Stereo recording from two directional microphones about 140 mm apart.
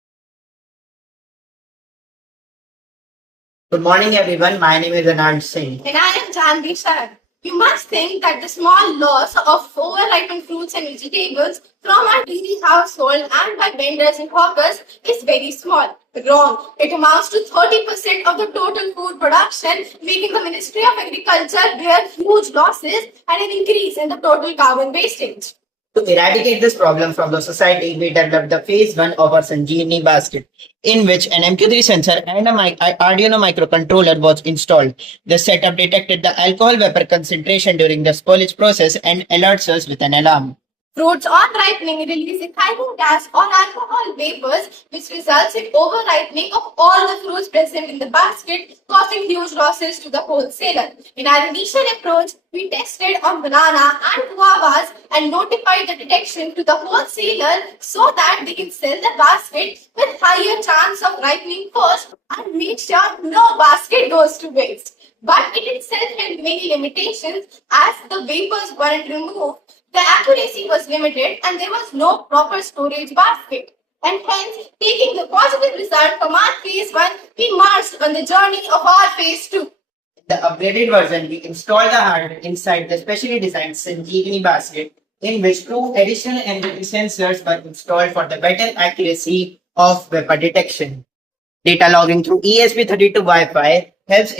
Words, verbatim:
Good morning, everyone. My name is Anand Singh. And I am Janvi Sir. You must think that the small loss of overripened fruits and vegetables from our daily household and by vendors and hawkers is very small. Wrong. It amounts to thirty percent of the total food production, making the Ministry of Agriculture bear huge losses and an increase in the total carbon wastage. To eradicate this problem from the society, we developed the phase one of our Sanjeevani basket, in which an M Q three sensor and a Arduino microcontroller was installed. The setup detected the alcohol vapor concentration during the spoilage process and alerts us with an alarm. Fruits on ripening release ethylene gas or alcohol vapors, which results in over-ripening of all the fruits present in the basket, causing huge losses to the wholesaler. In our initial approach, we tested on banana and guavas and notified the detection to the wholesaler so that they can sell the basket with higher chance of ripening first and make sure no basket goes to waste. But it itself had many limitations as the vapors weren't removed. The accuracy was limited and there was no proper storage basket. And hence, taking the positive result from our phase one, we marched on the journey of our phase two. The upgraded version, we installed the hardware inside the specially designed Sanjeevani basket, in which two additional M Q three sensors were installed for the better accuracy of vapor detection. Data logging through E S P thirty-two Wi-Fi helps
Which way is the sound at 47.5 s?
15° left (ahead or behind).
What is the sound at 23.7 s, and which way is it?
A woman's voice, 20° left (ahead or behind).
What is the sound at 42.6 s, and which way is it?
A woman's voice, 10° left (ahead or behind).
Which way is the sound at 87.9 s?
10° right (ahead or behind).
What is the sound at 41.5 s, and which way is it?
Speech, 5° right (ahead or behind).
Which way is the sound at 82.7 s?
15° right (ahead or behind).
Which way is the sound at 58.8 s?
20° left (ahead or behind).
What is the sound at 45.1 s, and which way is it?
A woman's voice, 20° left (ahead or behind).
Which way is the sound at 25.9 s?
20° right (ahead or behind).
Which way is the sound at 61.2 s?
15° left (ahead or behind).